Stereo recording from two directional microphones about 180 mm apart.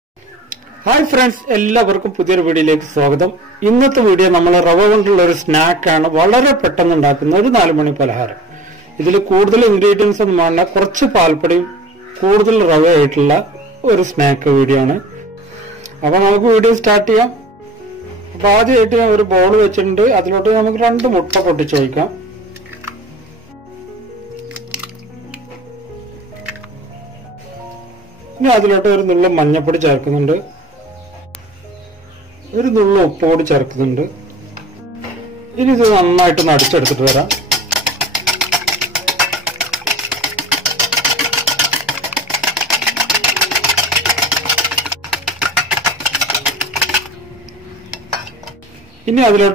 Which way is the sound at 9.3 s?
40° right (ahead or behind).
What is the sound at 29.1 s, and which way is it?
A man's voice, 45° right (ahead or behind).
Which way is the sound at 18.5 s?
45° right (ahead or behind).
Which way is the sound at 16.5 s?
45° right (ahead or behind).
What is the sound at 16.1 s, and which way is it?
Speech, 45° right (ahead or behind).